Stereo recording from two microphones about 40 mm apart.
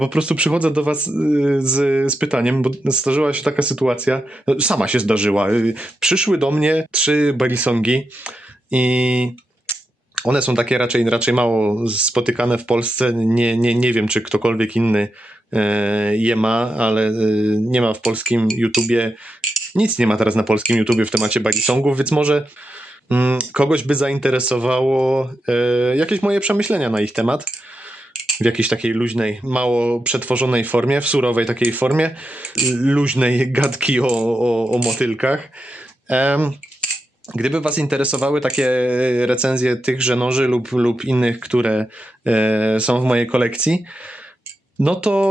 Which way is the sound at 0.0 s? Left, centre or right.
Right.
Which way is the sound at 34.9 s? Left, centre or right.
Right.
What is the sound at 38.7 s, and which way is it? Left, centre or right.
Speech, right.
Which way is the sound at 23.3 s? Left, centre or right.
Right.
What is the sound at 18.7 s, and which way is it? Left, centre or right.
Speech, centre.